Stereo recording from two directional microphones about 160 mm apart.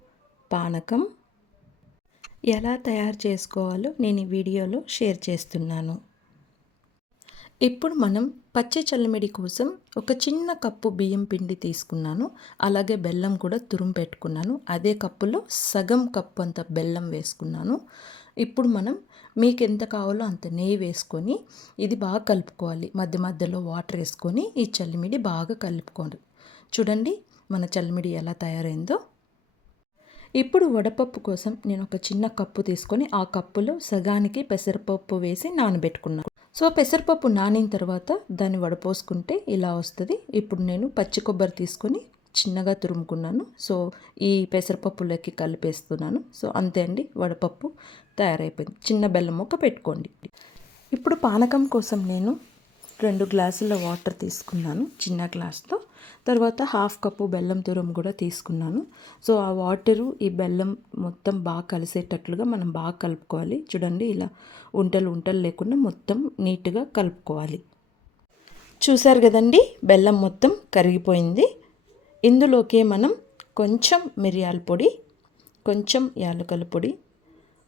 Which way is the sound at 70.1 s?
35° left (ahead or behind).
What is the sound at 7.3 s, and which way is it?
A woman's voice, 40° left (ahead or behind).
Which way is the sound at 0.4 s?
50° left (ahead or behind).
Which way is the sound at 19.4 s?
35° left (ahead or behind).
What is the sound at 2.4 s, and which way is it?
Speech, 45° left (ahead or behind).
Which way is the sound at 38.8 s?
25° left (ahead or behind).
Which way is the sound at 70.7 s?
50° left (ahead or behind).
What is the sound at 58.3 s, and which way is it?
A woman's voice, 25° left (ahead or behind).